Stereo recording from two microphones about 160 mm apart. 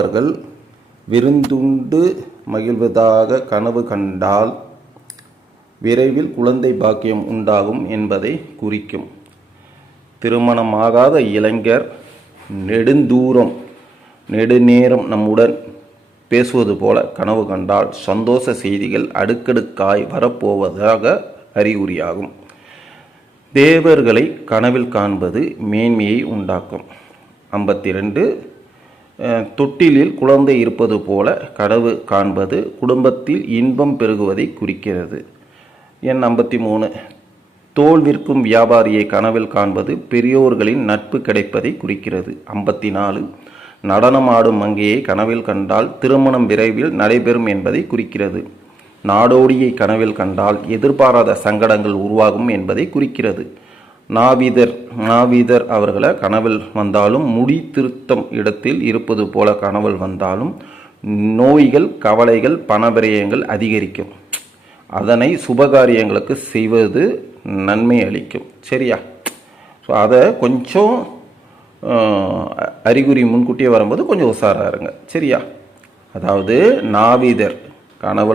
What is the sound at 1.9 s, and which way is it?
Speech, 20° right (ahead or behind).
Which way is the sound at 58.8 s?
10° right (ahead or behind).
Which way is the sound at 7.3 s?
15° right (ahead or behind).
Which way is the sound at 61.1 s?
5° left (ahead or behind).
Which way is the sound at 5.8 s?
25° right (ahead or behind).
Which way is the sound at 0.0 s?
25° right (ahead or behind).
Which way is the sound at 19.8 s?
5° right (ahead or behind).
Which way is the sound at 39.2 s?
10° right (ahead or behind).